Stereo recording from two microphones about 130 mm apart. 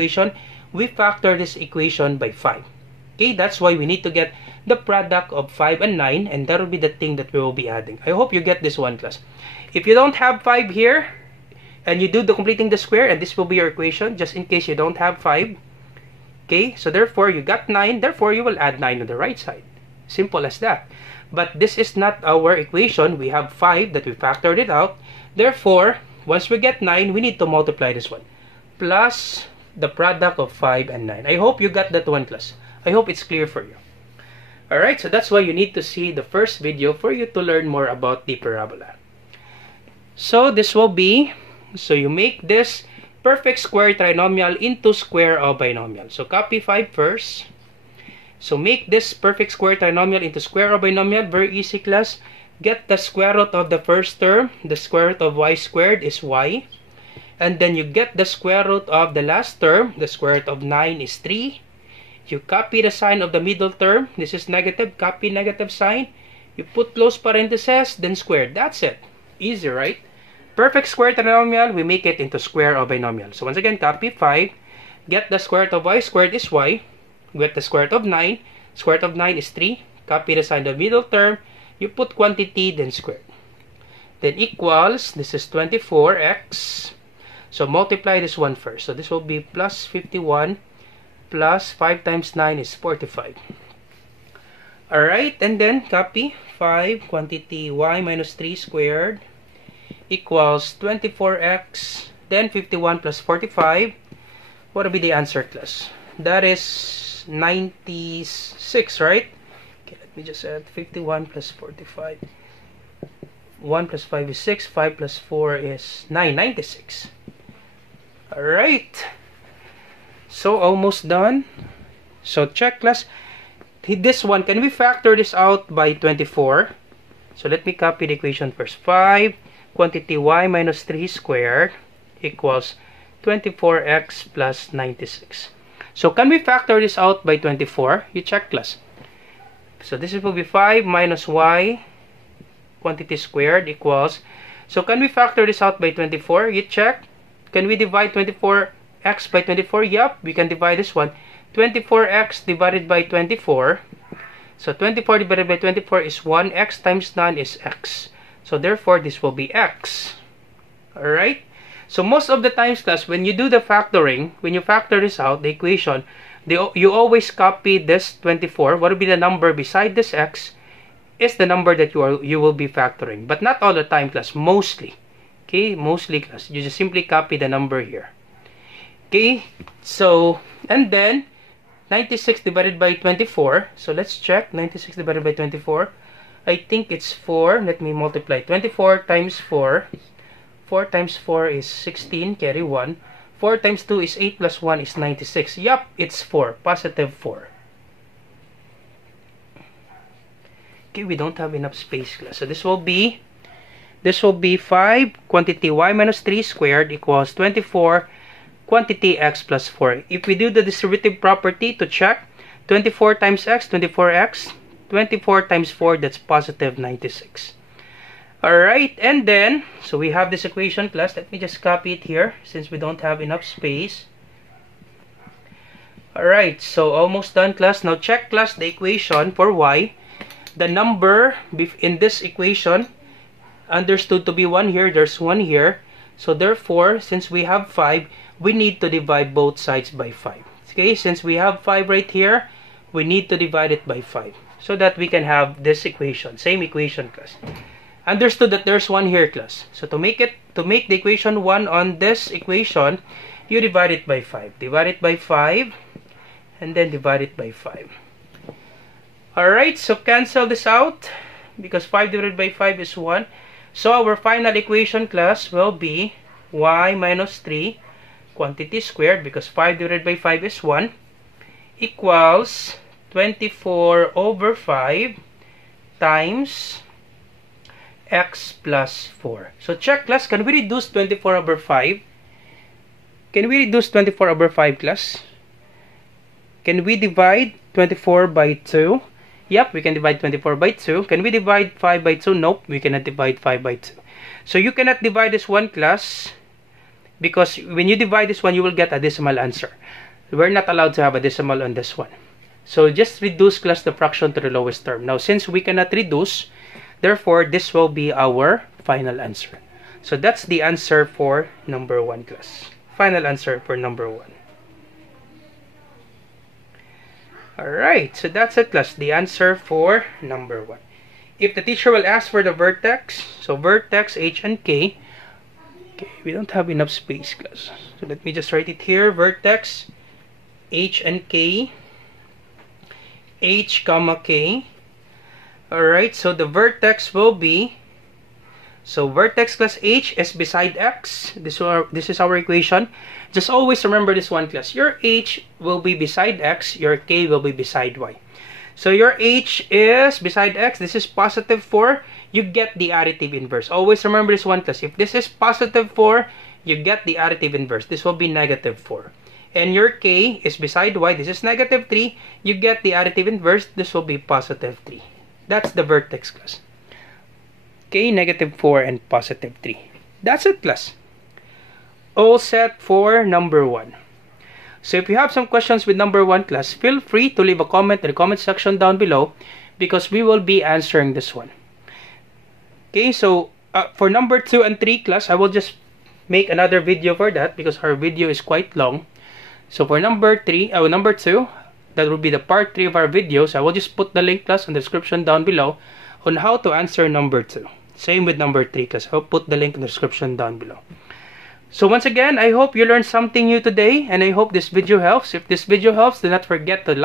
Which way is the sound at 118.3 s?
30° right (ahead or behind).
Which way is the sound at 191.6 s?
20° right (ahead or behind).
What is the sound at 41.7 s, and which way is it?
Speech, 40° right (ahead or behind).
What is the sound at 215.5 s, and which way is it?
Speech, 5° right (ahead or behind).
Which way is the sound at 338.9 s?
20° right (ahead or behind).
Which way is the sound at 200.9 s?
15° right (ahead or behind).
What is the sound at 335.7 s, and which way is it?
Speech, 25° right (ahead or behind).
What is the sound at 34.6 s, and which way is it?
Speech, 20° right (ahead or behind).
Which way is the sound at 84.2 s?
30° right (ahead or behind).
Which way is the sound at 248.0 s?
20° right (ahead or behind).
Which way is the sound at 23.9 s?
30° right (ahead or behind).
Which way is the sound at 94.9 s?
20° right (ahead or behind).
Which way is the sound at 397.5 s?
40° right (ahead or behind).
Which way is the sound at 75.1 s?
35° right (ahead or behind).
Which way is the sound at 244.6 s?
10° right (ahead or behind).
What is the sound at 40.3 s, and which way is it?
Speech, 25° right (ahead or behind).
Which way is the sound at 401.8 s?
5° right (ahead or behind).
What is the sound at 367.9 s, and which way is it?
Speech, 5° right (ahead or behind).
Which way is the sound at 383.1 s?
25° right (ahead or behind).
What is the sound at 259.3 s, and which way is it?
Speech, 15° right (ahead or behind).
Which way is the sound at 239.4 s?
25° right (ahead or behind).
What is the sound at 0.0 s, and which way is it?
Speech, 35° right (ahead or behind).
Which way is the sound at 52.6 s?
50° right (ahead or behind).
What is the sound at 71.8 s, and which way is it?
Speech, 20° right (ahead or behind).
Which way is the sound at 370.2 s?
30° right (ahead or behind).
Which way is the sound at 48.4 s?
45° right (ahead or behind).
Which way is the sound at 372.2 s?
25° right (ahead or behind).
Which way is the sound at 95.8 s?
40° right (ahead or behind).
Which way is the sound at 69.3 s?
25° right (ahead or behind).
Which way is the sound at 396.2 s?
35° right (ahead or behind).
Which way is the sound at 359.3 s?
30° right (ahead or behind).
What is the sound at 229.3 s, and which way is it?
Speech, 15° right (ahead or behind).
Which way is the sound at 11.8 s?
25° right (ahead or behind).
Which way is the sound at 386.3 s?
Centre (ahead or behind).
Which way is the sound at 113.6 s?
20° right (ahead or behind).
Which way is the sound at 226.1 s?
10° right (ahead or behind).